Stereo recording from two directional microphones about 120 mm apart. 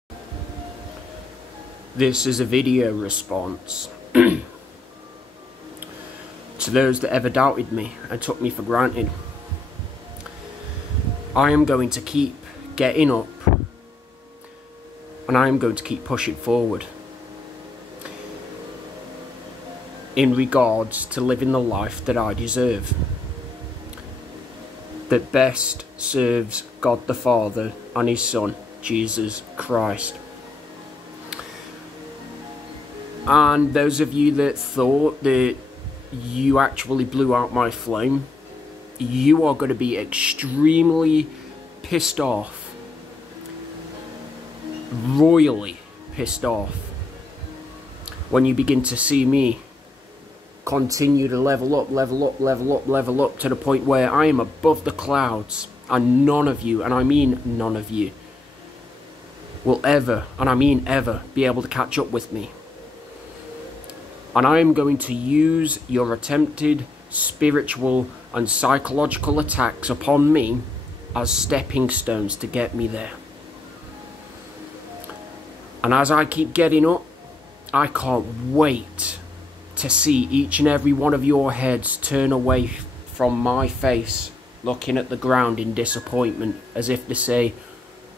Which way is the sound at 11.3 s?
5° right (ahead or behind).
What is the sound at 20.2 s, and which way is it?
Speech, 10° right (ahead or behind).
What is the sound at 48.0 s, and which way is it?
Speech, 5° right (ahead or behind).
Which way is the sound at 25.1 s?
5° right (ahead or behind).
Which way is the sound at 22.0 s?
5° right (ahead or behind).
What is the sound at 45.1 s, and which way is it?
Speech, 5° right (ahead or behind).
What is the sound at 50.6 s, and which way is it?
Speech, 25° right (ahead or behind).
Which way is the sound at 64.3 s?
5° right (ahead or behind).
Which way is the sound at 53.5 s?
5° right (ahead or behind).